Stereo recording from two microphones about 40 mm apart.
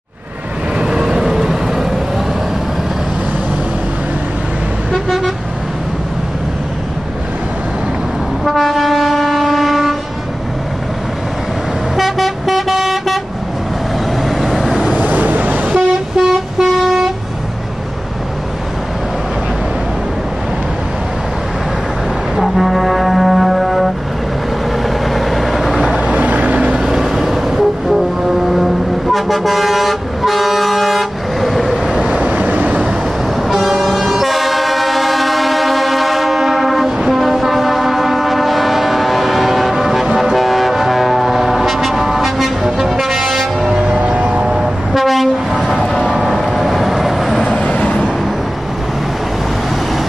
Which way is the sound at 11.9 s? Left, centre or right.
Centre.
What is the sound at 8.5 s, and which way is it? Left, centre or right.
Train, centre.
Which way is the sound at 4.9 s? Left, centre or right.
Centre.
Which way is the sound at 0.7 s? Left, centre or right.
Right.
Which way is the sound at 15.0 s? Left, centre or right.
Right.